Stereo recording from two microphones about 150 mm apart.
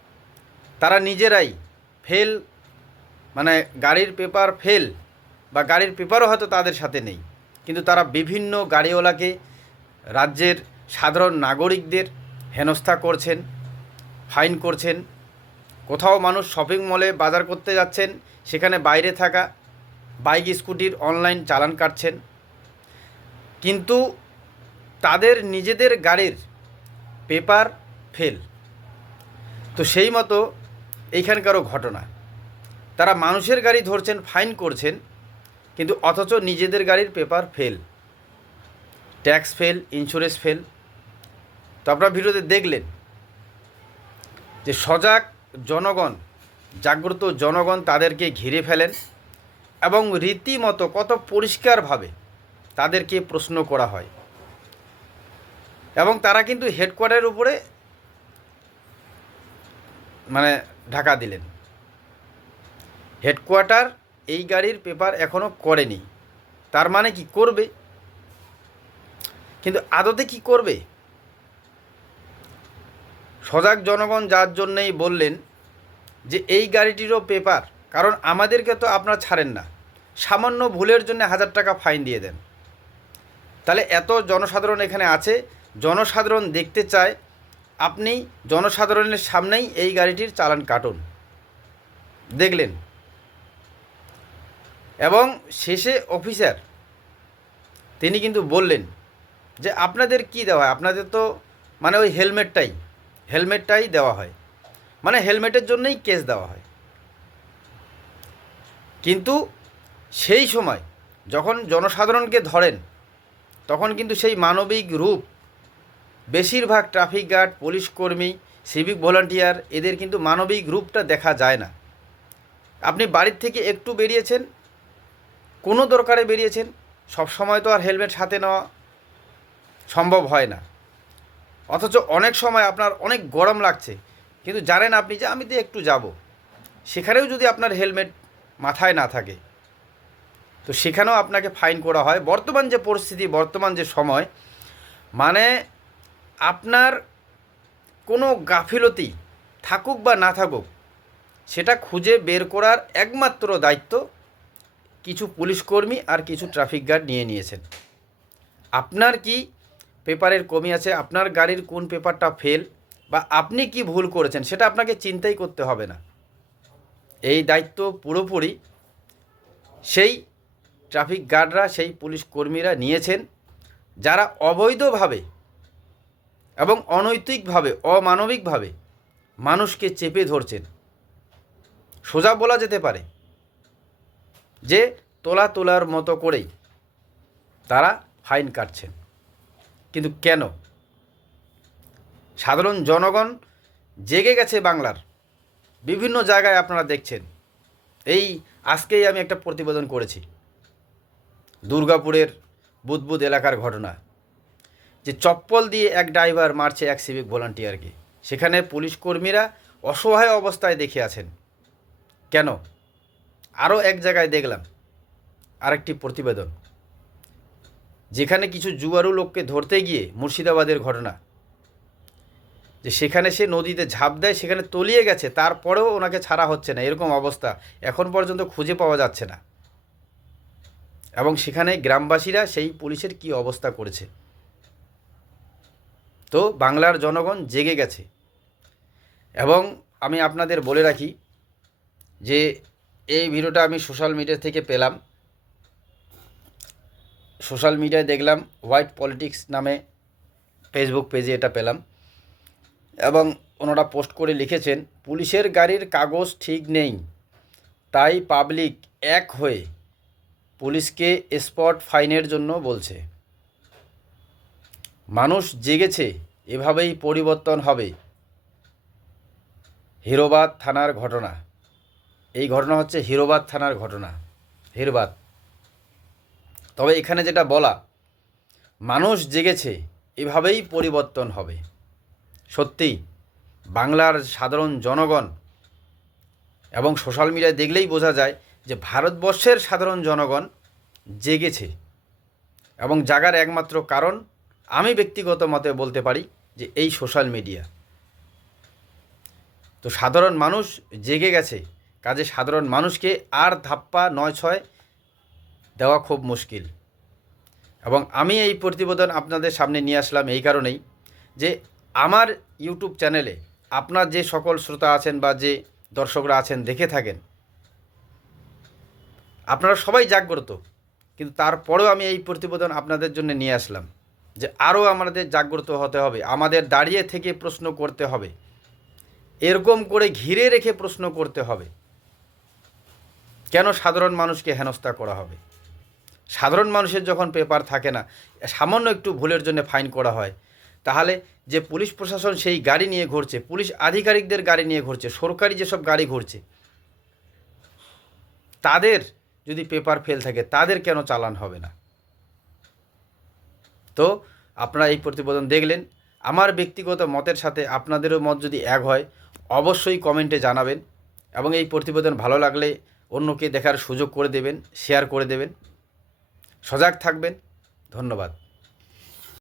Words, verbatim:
তারা নিজেরাই ফেল, মানে গাড়ির পেপার ফেল বা গাড়ির পেপারও হয়তো তাদের সাথে নেই, কিন্তু তারা বিভিন্ন গাড়িওয়ালাকে, রাজ্যের সাধারণ নাগরিকদের হেনস্থা করছেন, ফাইন করছেন। কোথাও মানুষ শপিং মলে বাজার করতে যাচ্ছেন, সেখানে বাইরে থাকা বাইক স্কুটির অনলাইন চালান কাটছেন, কিন্তু তাদের নিজেদের গাড়ির পেপার ফেল। তো সেই মতো এইখানকারও ঘটনা, তারা মানুষের গাড়ি ধরছেন, ফাইন করছেন, কিন্তু অথচ নিজেদের গাড়ির paper fail, tax fail, insurance fail. তো আপনারা ভিডিওতে দেখলেন যে সজাগ জনগণ, জাগ্রত জনগণ তাদেরকে ঘিরে ফেলেন এবং রীতিমতো কত পরিষ্কারভাবে তাদেরকে প্রশ্ন করা হয়। এবং তারা কিন্তু হেডকোয়ার্টারের উপরে মানে ঢাকা দিলেন, হেডকোয়ার্টার এই গাড়ির পেপার এখনও করেনি, তার মানে কি করবে, কিন্তু আদতে কি করবে? সজাগ জনগণ যার জন্যেই বললেন যে এই গাড়িটিরও পেপার, কারণ আমাদেরকে তো আপনারা ছাড়েন না, সামান্য ভুলের জন্য হাজার টাকা ফাইন দিয়ে দেন। তাহলে এত জনসাধারণ এখানে আছে, জনসাধারণ দেখতে চায় আপনি জনসাধারণের সামনেই এই গাড়িটির চালান কাটুন। দেখলেন, এবং শেষে অফিসার তিনি কিন্তু বললেন যে আপনাদের কি দেওয়া হয়, আপনাদের তো মানে ওই হেলমেটটাই হেলমেটটাই দেওয়া হয়, মানে হেলমেটের জন্যই কেস দেওয়া হয়। কিন্তু সেই সময় যখন জনসাধারণকে ধরেন তখন কিন্তু সেই মানবিক রূপ বেশিরভাগ ট্রাফিক গার্ড, পুলিশ কর্মী, সিভিক ভলান্টিয়ার এদের কিন্তু মানবিক রূপটা দেখা যায় না। আপনি বাড়ির থেকে একটু বেরিয়েছেন, কোনো দরকারে বেরিয়েছেন, সব সময় তো আর হেলমেট সাথে নেওয়া সম্ভব হয় না। অথচ অনেক সময় আপনার অনেক গরম লাগছে, কিন্তু জানেন আপনি যে আমি তো একটু যাব, সেখানেও যদি আপনার হেলমেট মাথায় না থাকে তো সেখানেও আপনাকে ফাইন করা হয়। বর্তমান যে পরিস্থিতি, বর্তমান যে সময়, মানে আপনার কোনো গাফিলতি থাকুক বা না থাকুক সেটা খুঁজে বের করার একমাত্র দায়িত্ব কিছু পুলিশ কর্মী আর কিছু ট্রাফিক গার্ড নিয়ে নিয়েছেন। আপনার কি পেপারের কমি আছে, আপনার গাড়ির কোন পেপারটা ফেল, বা আপনি কি ভুল করেছেন সেটা আপনাকে চিন্তাই করতে হবে না। এই দায়িত্ব পুরোপুরি সেই ট্রাফিক গার্ডরা, সেই পুলিশ কর্মীরা নিয়েছেন, যারা অবৈধভাবে এবং অনৈতিকভাবে, অমানবিকভাবে মানুষকে চেপে ধরছেন। সোজা বলা যেতে পারে যে তোলা তোলার মতো করেই তারা ফাইন কাটছেন। কিন্তু কেন? সাধারণ জনগণ জেগে গেছে বাংলার, বিভিন্ন জায়গায় আপনারা দেখছেন। এই আজকেই আমি একটা প্রতিবেদন করেছি দুর্গাপুরের বুদবুদ এলাকার ঘটনা, যে চপ্পল দিয়ে এক ড্রাইভার মারছে এক সিভিক ভলান্টিয়ারকে। সেখানে পুলিশ কর্মীরা অসহায় অবস্থায় দেখে আছেন। কেন? আরও এক জায়গায় দেখলাম আরেকটি প্রতিবেদন, যেখানে কিছু জুয়ারু লোককে ধরতে গিয়ে মুর্শিদাবাদের ঘটনা, যে সেখানে সে নদীতে ঝাঁপ দেয়, সেখানে তলিয়ে গেছে, তারপরেও ওনাকে ছাড়া হচ্ছে না, এরকম অবস্থা, এখন পর্যন্ত খুঁজে পাওয়া যাচ্ছে না। এবং সেখানে গ্রামবাসীরা সেই পুলিশের কি অবস্থা করেছে। তো বাংলার জনগণ জেগে গেছে। এবং আমি আপনাদের বলে রাখি যে এই ভিডিওটা আমি সোশ্যাল মিডিয়া থেকে পেলাম। সোশ্যাল মিডিয়ায় দেখলাম হোয়াইট পলিটিক্স নামে ফেসবুক পেজে এটা পেলাম, এবং ওনারা পোস্ট করে লিখেছেন, পুলিশের গাড়ির কাগজ ঠিক নেই, তাই পাবলিক এক হয়ে পুলিশকে স্পট ফাইনের জন্য বলছে। মানুষ জেগেছে, এভাবেই পরিবর্তন হবে। হিরোবাদ থানার ঘটনা। এই ঘটনা হচ্ছে হিরোবাদ থানার ঘটনা, হিরবাদ। তবে এখানে যেটা বলা, মানুষ জেগেছে, এভাবেই পরিবর্তন হবে। সত্যি বাংলার সাধারণ জনগণ, এবং সোশ্যাল মিডিয়ায় দেখলেই বোঝা যায় যে ভারতবর্ষের সাধারণ জনগণ জেগেছে। এবং জাগার একমাত্র কারণ আমি ব্যক্তিগত মতে বলতে পারি যে এই সোশ্যাল মিডিয়া। তো সাধারণ মানুষ জেগে গেছে, কাজে সাধারণ মানুষকে আর ধাপ্পা নয় ছয় দেওয়া খুব মুশকিল। এবং আমি এই প্রতিবেদন আপনাদের সামনে নিয়ে আসলাম এই কারণেই যে আমার ইউটিউব চ্যানেলে আপনার যে সকল শ্রোতা আছেন বা যে দর্শকরা আছেন দেখে থাকেন, আপনারা সবাই জাগ্রত, কিন্তু তারপরেও আমি এই প্রতিবেদন আপনাদের জন্য নিয়ে আসলাম যে আরও আমাদের জাগ্রত হতে হবে, আমাদের দাঁড়িয়ে থেকে প্রশ্ন করতে হবে, এরকম করে ঘিরে রেখে প্রশ্ন করতে হবে। কেন সাধারণ মানুষকে হেনস্থা করা হবে? সাধারণ মানুষের যখন পেপার থাকে না, সামান্য একটু ভুলের জন্য ফাইন করা হয়, তাহলে যে পুলিশ প্রশাসন সেই গাড়ি নিয়ে ঘুরছে, পুলিশ আধিকারিকদের গাড়ি নিয়ে ঘুরছে, সরকারি যেসব গাড়ি ঘুরছে, তাদের যদি পেপার ফেল থাকে, তাদের কেন চালান হবে না? তো আপনারা এই প্রতিবেদন দেখলেন, আমার ব্যক্তিগত মতের সাথে আপনাদেরও মত যদি এক হয় অবশ্যই কমেন্টে জানাবেন, এবং এই প্রতিবেদন ভালো লাগলে অন্যকে দেখার সুযোগ করে দেবেন, শেয়ার করে দেবেন। সজাগ থাকবেন। ধন্যবাদ।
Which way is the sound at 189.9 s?
15° left (ahead or behind).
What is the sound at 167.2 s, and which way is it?
Speech, 15° left (ahead or behind).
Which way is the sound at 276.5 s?
15° left (ahead or behind).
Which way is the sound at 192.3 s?
15° left (ahead or behind).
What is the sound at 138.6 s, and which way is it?
Speech, 15° left (ahead or behind).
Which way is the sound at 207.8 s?
10° left (ahead or behind).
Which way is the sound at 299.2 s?
15° left (ahead or behind).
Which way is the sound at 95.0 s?
15° left (ahead or behind).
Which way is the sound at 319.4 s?
15° left (ahead or behind).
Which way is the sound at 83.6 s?
10° left (ahead or behind).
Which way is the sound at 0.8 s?
15° left (ahead or behind).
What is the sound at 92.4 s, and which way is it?
Speech, 15° left (ahead or behind).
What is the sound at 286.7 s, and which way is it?
A man's voice, 15° left (ahead or behind).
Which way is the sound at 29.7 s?
15° left (ahead or behind).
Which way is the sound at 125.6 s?
15° left (ahead or behind).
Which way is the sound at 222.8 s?
15° left (ahead or behind).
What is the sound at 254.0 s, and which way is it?
Speech, 15° left (ahead or behind).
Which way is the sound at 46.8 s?
15° left (ahead or behind).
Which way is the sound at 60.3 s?
15° left (ahead or behind).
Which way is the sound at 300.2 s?
15° left (ahead or behind).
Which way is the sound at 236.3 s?
15° left (ahead or behind).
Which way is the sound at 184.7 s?
15° left (ahead or behind).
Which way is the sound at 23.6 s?
15° left (ahead or behind).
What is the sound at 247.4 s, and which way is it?
Speech, 15° left (ahead or behind).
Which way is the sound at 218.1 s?
15° left (ahead or behind).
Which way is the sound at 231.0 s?
15° left (ahead or behind).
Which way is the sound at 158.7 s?
15° left (ahead or behind).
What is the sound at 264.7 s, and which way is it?
Speech, 15° left (ahead or behind).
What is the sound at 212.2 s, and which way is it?
Speech, 15° left (ahead or behind).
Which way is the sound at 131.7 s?
15° left (ahead or behind).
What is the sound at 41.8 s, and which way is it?
Speech, 15° left (ahead or behind).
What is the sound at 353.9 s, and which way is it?
Speech, 15° left (ahead or behind).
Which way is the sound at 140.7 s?
15° left (ahead or behind).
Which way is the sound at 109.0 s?
15° left (ahead or behind).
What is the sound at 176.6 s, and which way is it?
Speech, 15° left (ahead or behind).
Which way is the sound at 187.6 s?
15° left (ahead or behind).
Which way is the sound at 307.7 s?
15° left (ahead or behind).